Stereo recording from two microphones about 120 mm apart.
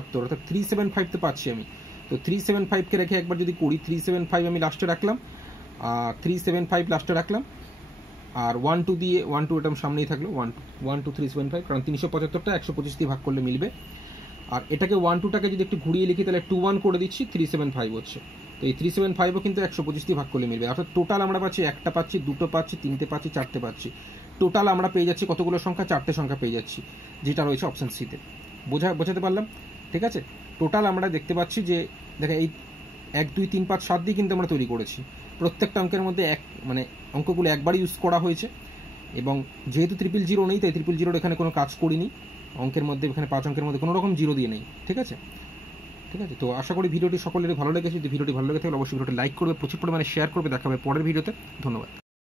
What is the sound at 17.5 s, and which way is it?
Speech, 35° right (ahead or behind).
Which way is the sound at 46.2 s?
25° right (ahead or behind).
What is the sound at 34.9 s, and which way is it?
Speech, 25° right (ahead or behind).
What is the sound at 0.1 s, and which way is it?
Speech, 25° right (ahead or behind).